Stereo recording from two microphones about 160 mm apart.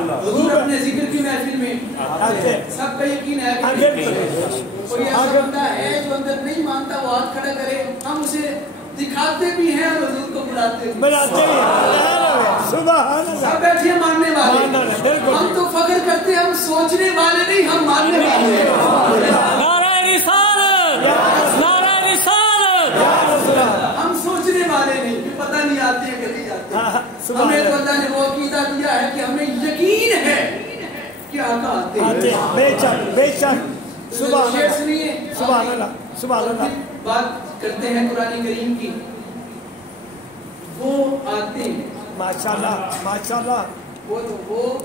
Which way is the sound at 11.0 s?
35° left (ahead or behind).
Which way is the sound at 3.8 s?
35° left (ahead or behind).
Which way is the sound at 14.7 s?
35° left (ahead or behind).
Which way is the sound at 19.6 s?
35° left (ahead or behind).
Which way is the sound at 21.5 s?
35° left (ahead or behind).